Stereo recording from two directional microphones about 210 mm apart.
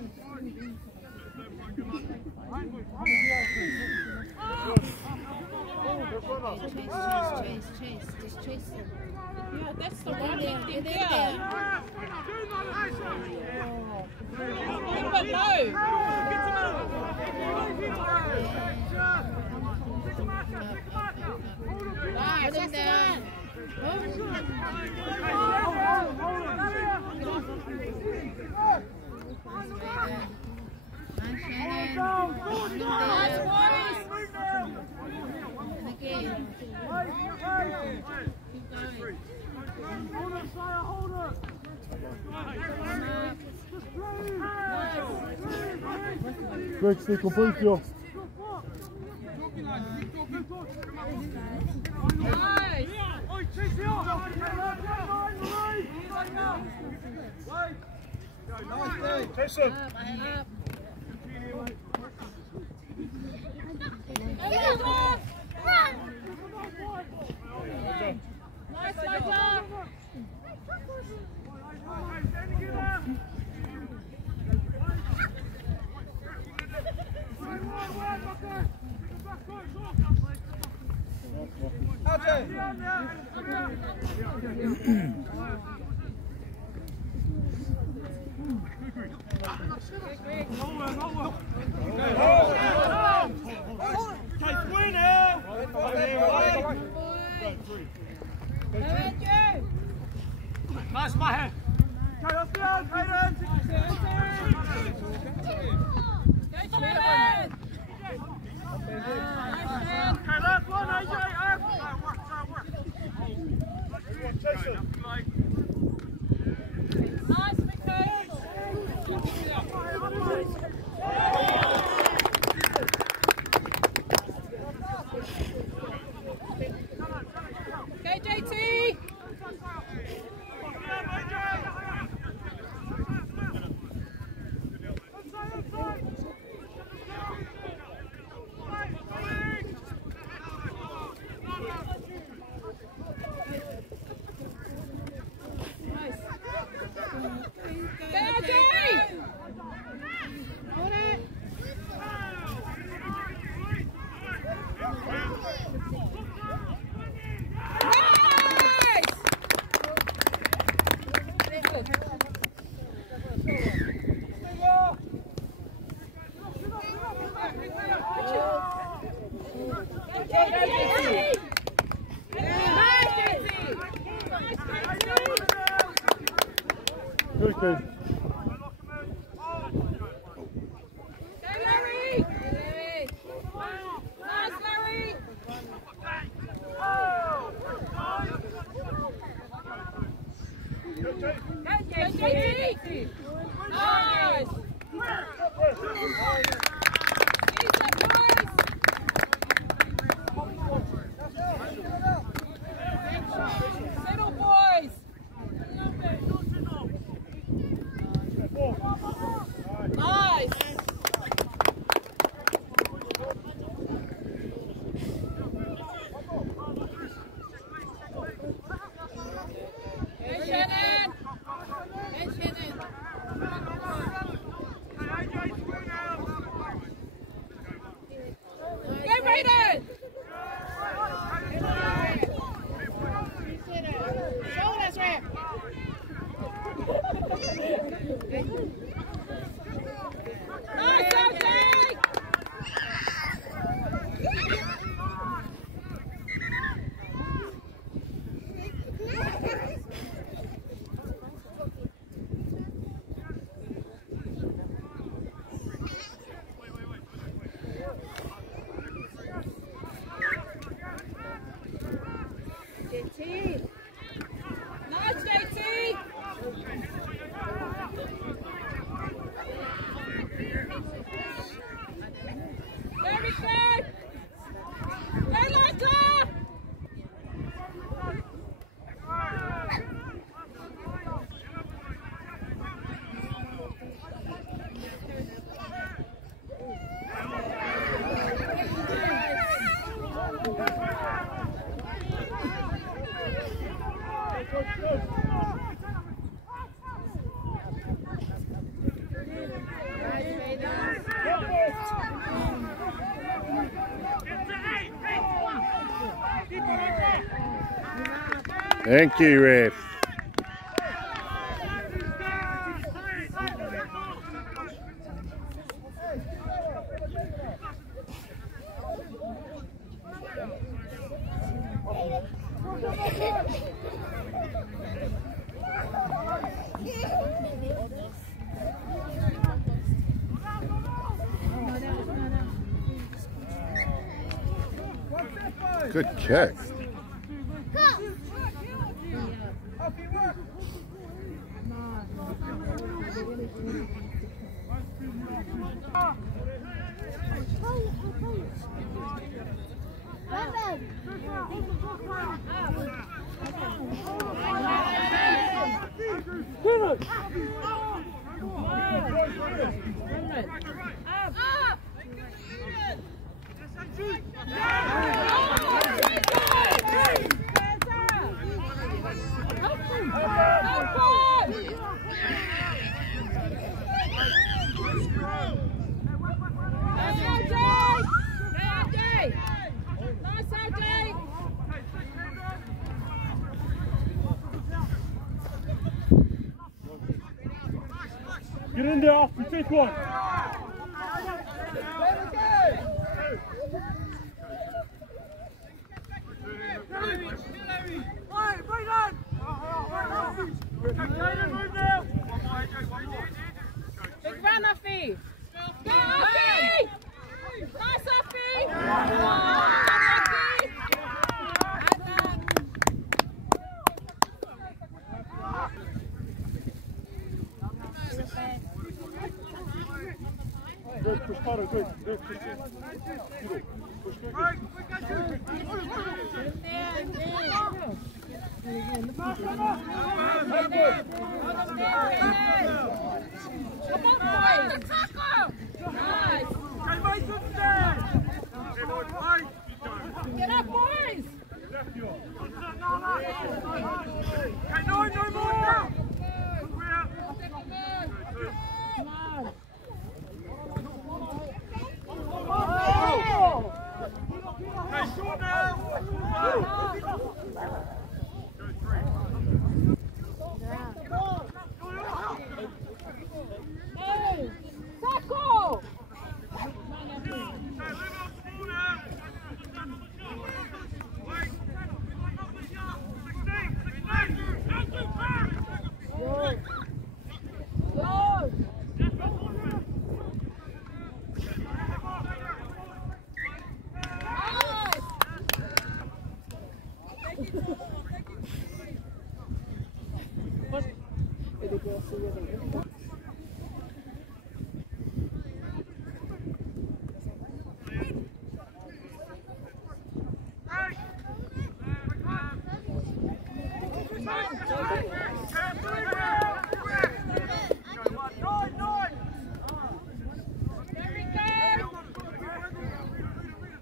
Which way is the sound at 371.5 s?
40° left (ahead or behind).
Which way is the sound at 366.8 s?
55° right (ahead or behind).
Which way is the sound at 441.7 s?
50° right (ahead or behind).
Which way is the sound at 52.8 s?
30° right (ahead or behind).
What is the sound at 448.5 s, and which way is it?
Run, 40° left (ahead or behind).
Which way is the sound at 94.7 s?
35° left (ahead or behind).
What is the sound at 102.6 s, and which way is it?
Speech, 15° left (ahead or behind).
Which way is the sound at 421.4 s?
35° left (ahead or behind).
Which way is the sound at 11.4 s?
5° left (ahead or behind).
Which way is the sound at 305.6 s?
45° left (ahead or behind).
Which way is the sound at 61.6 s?
30° right (ahead or behind).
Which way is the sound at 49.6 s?
60° right (ahead or behind).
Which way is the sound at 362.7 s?
50° left (ahead or behind).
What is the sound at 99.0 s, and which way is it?
Vehicle, 50° right (ahead or behind).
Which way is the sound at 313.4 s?
5° right (ahead or behind).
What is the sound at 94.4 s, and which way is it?
Vehicle, 35° left (ahead or behind).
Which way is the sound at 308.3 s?
5° left (ahead or behind).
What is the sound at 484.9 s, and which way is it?
Chop, 15° right (ahead or behind).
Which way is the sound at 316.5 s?
55° left (ahead or behind).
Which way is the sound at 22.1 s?
45° right (ahead or behind).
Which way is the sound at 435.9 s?
50° right (ahead or behind).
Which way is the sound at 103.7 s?
55° left (ahead or behind).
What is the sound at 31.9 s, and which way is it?
Speech, 5° right (ahead or behind).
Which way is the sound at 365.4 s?
25° right (ahead or behind).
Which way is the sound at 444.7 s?
10° right (ahead or behind).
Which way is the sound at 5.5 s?
35° right (ahead or behind).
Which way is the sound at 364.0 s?
50° left (ahead or behind).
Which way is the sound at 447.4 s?
45° left (ahead or behind).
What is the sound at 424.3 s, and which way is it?
Speech, centre (ahead or behind).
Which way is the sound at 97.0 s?
40° right (ahead or behind).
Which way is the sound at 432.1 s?
55° right (ahead or behind).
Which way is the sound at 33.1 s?
60° right (ahead or behind).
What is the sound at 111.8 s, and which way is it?
Vehicle, centre (ahead or behind).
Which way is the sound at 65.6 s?
60° right (ahead or behind).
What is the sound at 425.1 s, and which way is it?
Speech, 60° right (ahead or behind).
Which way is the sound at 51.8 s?
55° right (ahead or behind).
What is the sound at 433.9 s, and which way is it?
Speech, 55° right (ahead or behind).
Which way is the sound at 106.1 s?
55° right (ahead or behind).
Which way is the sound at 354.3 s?
45° right (ahead or behind).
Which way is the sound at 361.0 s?
40° right (ahead or behind).